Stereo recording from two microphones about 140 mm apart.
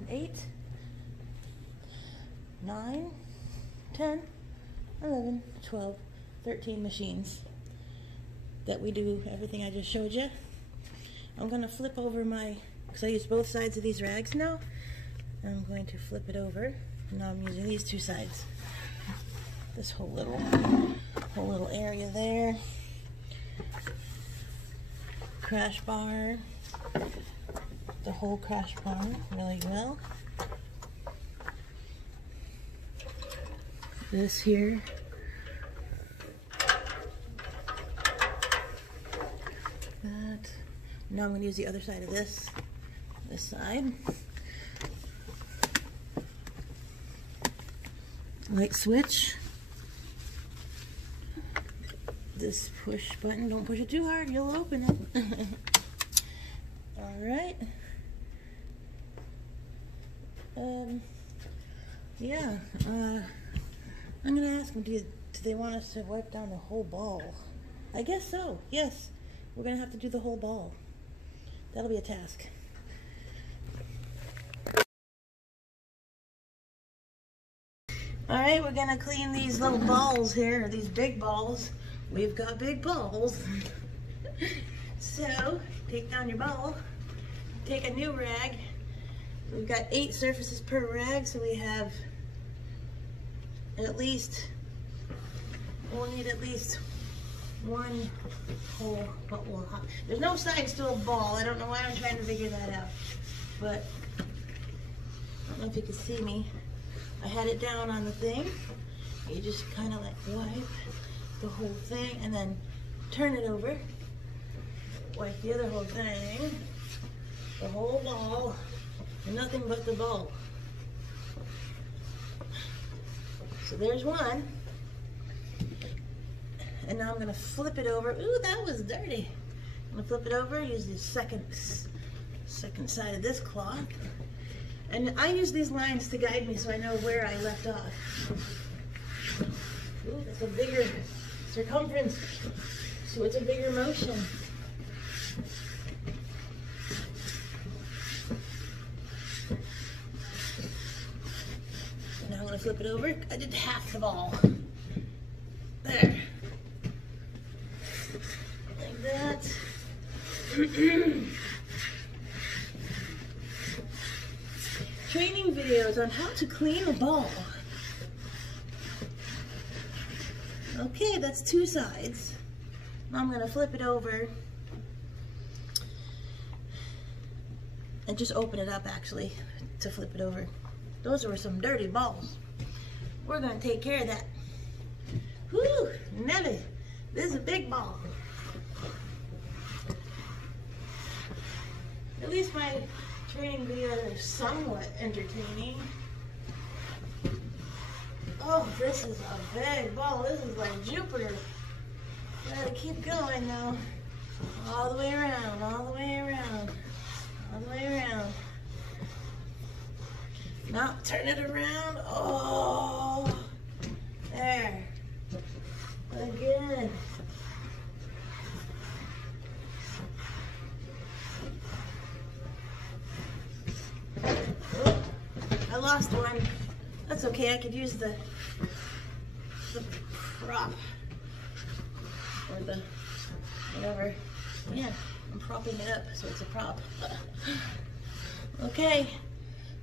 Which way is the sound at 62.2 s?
65° right (ahead or behind).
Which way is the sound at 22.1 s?
25° right (ahead or behind).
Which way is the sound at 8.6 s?
45° right (ahead or behind).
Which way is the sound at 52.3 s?
90° right.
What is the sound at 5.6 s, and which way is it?
A woman's voice, 35° right (ahead or behind).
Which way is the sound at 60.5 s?
40° right (ahead or behind).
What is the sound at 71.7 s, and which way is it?
A woman's voice, 40° right (ahead or behind).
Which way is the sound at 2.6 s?
20° right (ahead or behind).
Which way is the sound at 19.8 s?
55° right (ahead or behind).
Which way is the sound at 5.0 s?
20° right (ahead or behind).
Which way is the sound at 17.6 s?
65° right (ahead or behind).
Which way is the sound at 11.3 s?
50° right (ahead or behind).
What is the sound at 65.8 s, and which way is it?
A woman's voice, 35° right (ahead or behind).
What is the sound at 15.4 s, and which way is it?
Speech, 75° right (ahead or behind).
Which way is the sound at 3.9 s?
15° right (ahead or behind).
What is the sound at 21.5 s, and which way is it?
A woman's voice, 45° right (ahead or behind).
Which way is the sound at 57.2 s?
45° right (ahead or behind).